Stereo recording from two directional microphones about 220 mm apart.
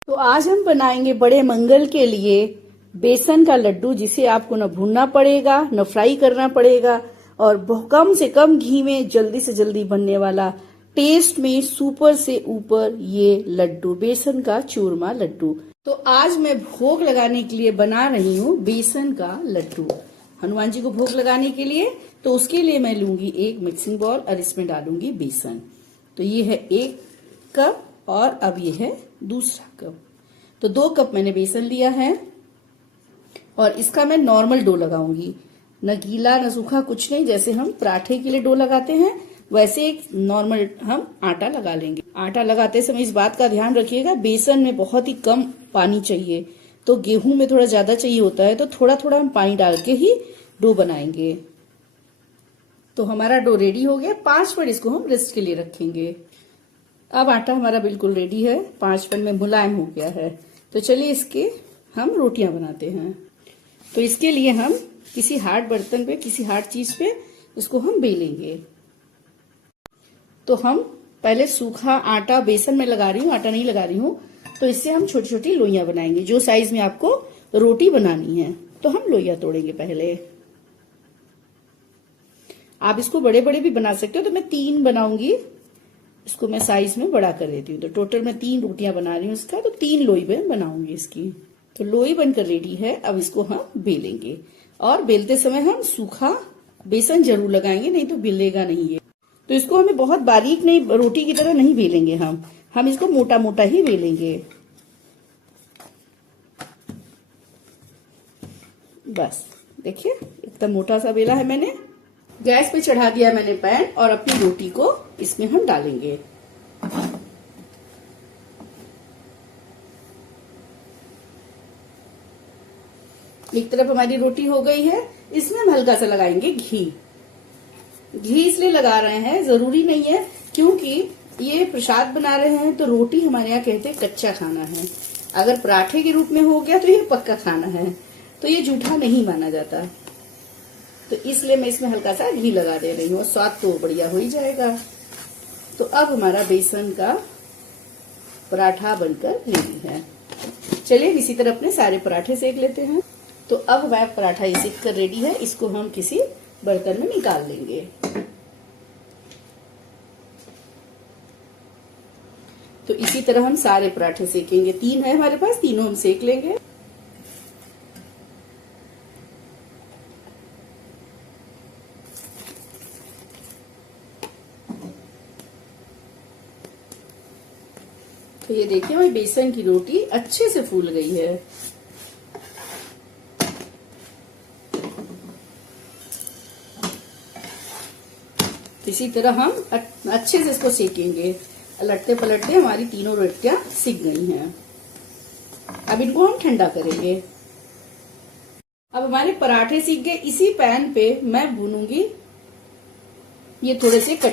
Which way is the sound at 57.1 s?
45° left (ahead or behind).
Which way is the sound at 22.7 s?
45° left (ahead or behind).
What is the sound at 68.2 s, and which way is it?
A woman's voice, 40° left (ahead or behind).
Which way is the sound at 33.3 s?
45° left (ahead or behind).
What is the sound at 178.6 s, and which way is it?
Speech, 45° left (ahead or behind).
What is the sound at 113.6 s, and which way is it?
A woman's voice, 45° left (ahead or behind).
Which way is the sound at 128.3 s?
45° left (ahead or behind).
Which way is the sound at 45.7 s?
45° left (ahead or behind).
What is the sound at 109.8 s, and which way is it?
A woman's voice, 45° left (ahead or behind).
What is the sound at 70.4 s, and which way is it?
A woman's voice, 35° left (ahead or behind).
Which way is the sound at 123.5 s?
45° left (ahead or behind).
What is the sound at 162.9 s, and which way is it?
Speech, 45° left (ahead or behind).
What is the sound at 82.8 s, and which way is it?
A woman's voice, 40° left (ahead or behind).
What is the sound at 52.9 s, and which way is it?
A woman's voice, 45° left (ahead or behind).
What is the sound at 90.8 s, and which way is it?
A woman's voice, 40° left (ahead or behind).